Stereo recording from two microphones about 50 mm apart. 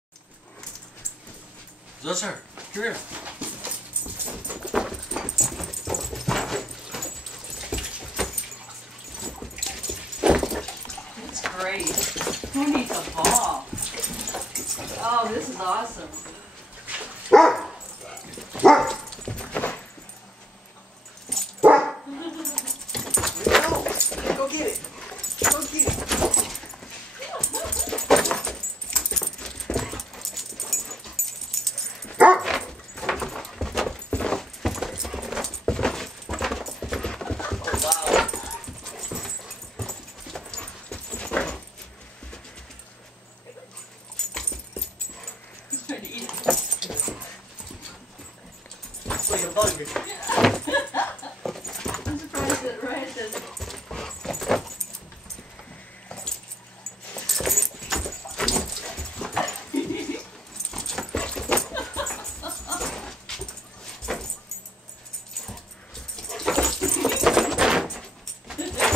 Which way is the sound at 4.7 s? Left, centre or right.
Centre.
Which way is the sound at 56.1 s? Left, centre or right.
Centre.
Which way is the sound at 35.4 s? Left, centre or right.
Centre.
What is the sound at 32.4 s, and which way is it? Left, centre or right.
Dog, centre.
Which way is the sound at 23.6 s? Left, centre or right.
Centre.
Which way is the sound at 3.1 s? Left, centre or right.
Right.